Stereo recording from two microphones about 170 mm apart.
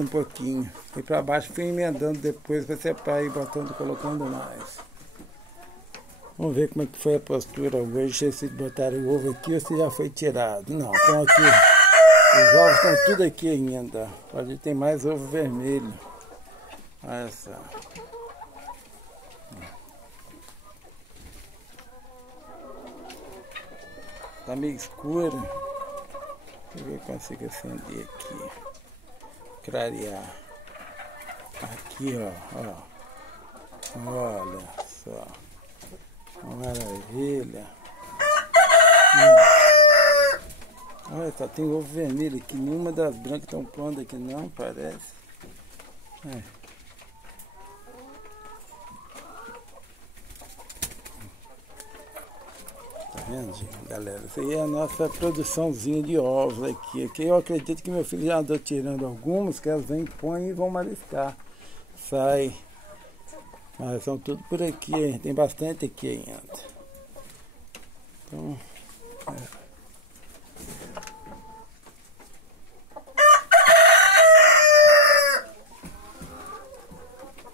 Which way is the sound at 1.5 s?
Centre (ahead or behind).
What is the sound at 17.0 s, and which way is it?
Speech, 10° right (ahead or behind).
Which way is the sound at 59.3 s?
10° left (ahead or behind).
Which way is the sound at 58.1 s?
Centre (ahead or behind).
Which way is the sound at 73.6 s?
70° right (ahead or behind).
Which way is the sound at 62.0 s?
10° right (ahead or behind).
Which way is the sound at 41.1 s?
20° right (ahead or behind).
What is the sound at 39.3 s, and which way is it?
Crowing, 35° left (ahead or behind).